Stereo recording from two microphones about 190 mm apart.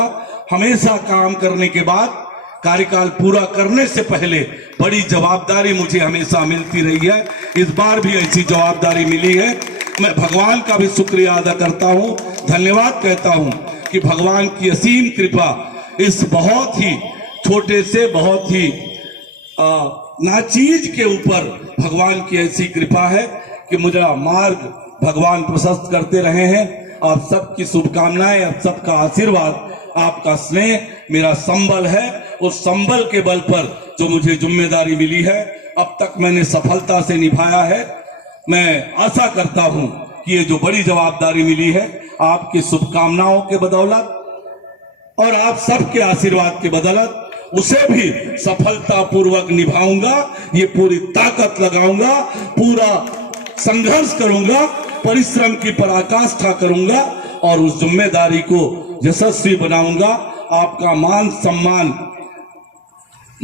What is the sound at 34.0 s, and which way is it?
A man's voice, 65° right (ahead or behind).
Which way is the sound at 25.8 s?
50° right (ahead or behind).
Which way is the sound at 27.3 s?
75° right (ahead or behind).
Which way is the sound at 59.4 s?
70° right (ahead or behind).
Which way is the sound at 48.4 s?
75° right (ahead or behind).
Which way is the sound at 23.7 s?
65° right (ahead or behind).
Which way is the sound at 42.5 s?
50° right (ahead or behind).